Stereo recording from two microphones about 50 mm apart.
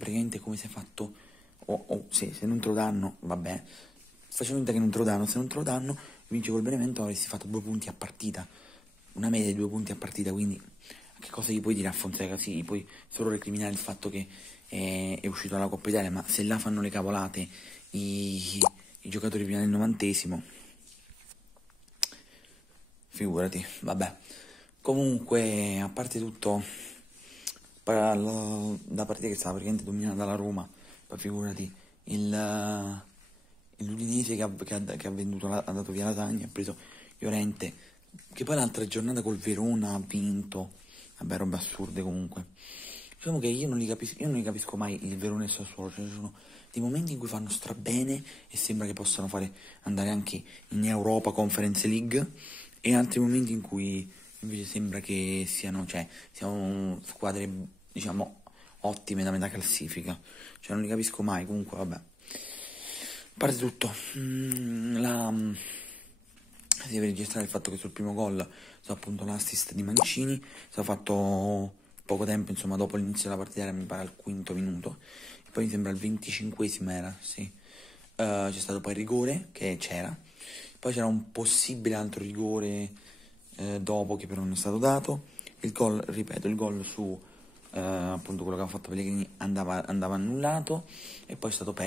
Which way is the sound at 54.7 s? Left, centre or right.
Centre.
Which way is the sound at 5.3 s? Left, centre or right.
Centre.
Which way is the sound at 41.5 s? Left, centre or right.
Right.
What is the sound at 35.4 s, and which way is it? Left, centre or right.
Speech, right.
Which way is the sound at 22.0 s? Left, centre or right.
Centre.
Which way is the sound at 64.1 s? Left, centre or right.
Right.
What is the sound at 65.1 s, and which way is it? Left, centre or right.
Speech, right.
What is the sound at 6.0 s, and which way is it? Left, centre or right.
Speech, right.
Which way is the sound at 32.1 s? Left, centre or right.
Centre.